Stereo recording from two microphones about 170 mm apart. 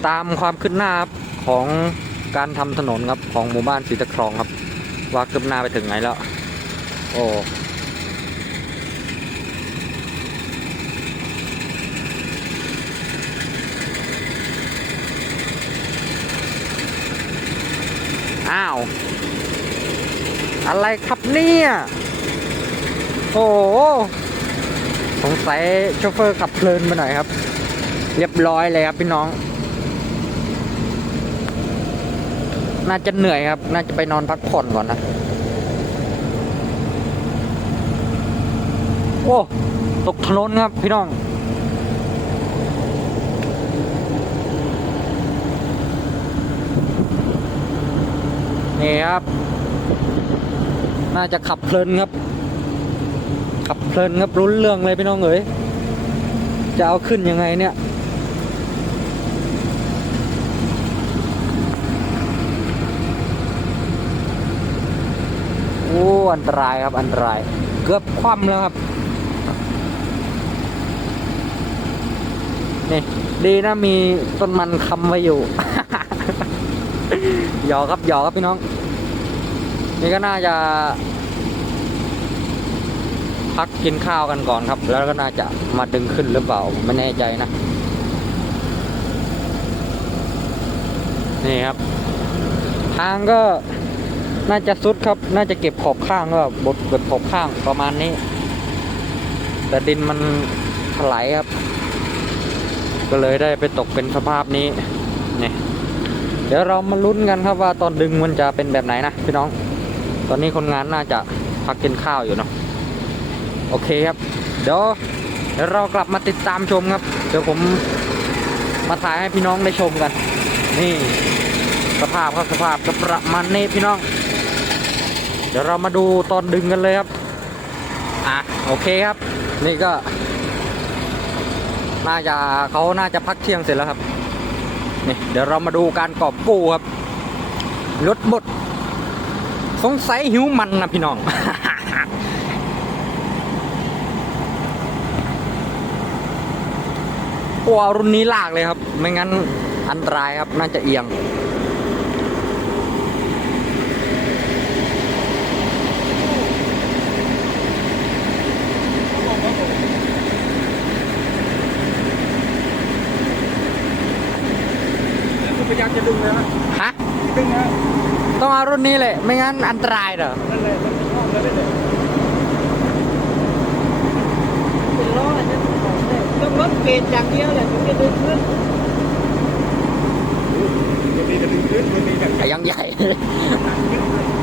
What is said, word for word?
ตามความคืบหน้าของการทำถนนครับของหมู่บ้านศรีตะครองครับว่าคืบหน้าไปถึงไหนแล้วโอ้อ้าวอะไรครับเนี่ยโอ้สงสัยโชเฟอร์ขับเพลินไปหน่อยครับเรียบร้อยเลยครับพี่น้องน่าจะเหนื่อยครับน่าจะไปนอนพักผ่อนก่อนนะโอ้ตกถนนครับพี่น้องนี่ครับน่าจะขับเพลินครับขับเพลินครับรุ้นเรื่องเลยพี่น้องเอ๋ยจะเอาขึ้นยังไงเนี่ยโอ้อันตรายครับอันตรายเกือบคว่ำแล้วครับนี่ดีนะมีต้นมันค้ำไว้อยู่ หยอกครับหยอกครับพี่น้องนี่ก็น่าจะพักกินข้าวกันก่อนครับแล้วก็น่าจะมาดึงขึ้นหรือเปล่าไม่แน่ใจนะนี่ครับทางก็น่าจะสุดครับน่าจะเก็บขอบข้างก็บดเก็บขอบข้างประมาณนี้แต่ดินมันถลายครับก็เลยได้ไปตกเป็นสภาพนี้นี่เดี๋ยวเรามาลุ้นกันครับว่าตอนดึงมันจะเป็นแบบไหนนะพี่น้องตอนนี้คนงานน่าจะพักกินข้าวอยู่เนาะโอเคครับเดี๋ยวเดี๋ยวเรากลับมาติดตามชมครับเดี๋ยวผมมาถ่ายให้พี่น้องได้ชมกันนี่สภาพครับสภาพก็ประมาณนี้พี่น้องเดี๋ยวเรามาดูตอนดึงกันเลยครับอ่ะโอเคครับนี่ก็น่าจะเขาน่าจะพักเที่ยงเสร็จแล้วครับนี่เดี๋ยวเรามาดูการกอบกู้ครับรถบดสงสัยหิวมันนะพี่น้อง โอ้รุ่นนี้ลากเลยครับไม่งั้นอันตรายครับน่าจะเอียงพยายามจะดึงเลยนะฮะดึงนะต้องเอารุ่นนี้เลยไม่งั้นอันตรายเหรอนั่นเลยมันเป็นช่องเลยเลยเป็นล้ออะไรเนี่ยต้องรถเบรกอย่างเดียวเลยถึงจะดึงขึ้นจะมีจะดึงขึ้นมันมีแบบอย่างใหญ่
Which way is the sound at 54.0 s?
20° right (ahead or behind).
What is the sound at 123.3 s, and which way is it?
Speech, 5° right (ahead or behind).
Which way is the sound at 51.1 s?
30° right (ahead or behind).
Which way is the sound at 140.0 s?
10° right (ahead or behind).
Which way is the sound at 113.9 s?
10° right (ahead or behind).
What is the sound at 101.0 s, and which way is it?
Speech, 20° right (ahead or behind).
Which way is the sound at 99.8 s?
10° right (ahead or behind).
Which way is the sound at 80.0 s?
10° right (ahead or behind).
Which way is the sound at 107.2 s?
10° left (ahead or behind).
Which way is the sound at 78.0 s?
15° right (ahead or behind).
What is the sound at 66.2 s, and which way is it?
Speech, 15° right (ahead or behind).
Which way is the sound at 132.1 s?
15° right (ahead or behind).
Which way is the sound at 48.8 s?
10° right (ahead or behind).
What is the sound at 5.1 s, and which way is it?
Speech, 5° right (ahead or behind).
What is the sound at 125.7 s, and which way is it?
Speech, 5° left (ahead or behind).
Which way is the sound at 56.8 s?
20° right (ahead or behind).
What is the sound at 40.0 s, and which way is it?
Speech, 5° right (ahead or behind).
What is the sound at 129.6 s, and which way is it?
Speech, 20° right (ahead or behind).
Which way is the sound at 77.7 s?
5° right (ahead or behind).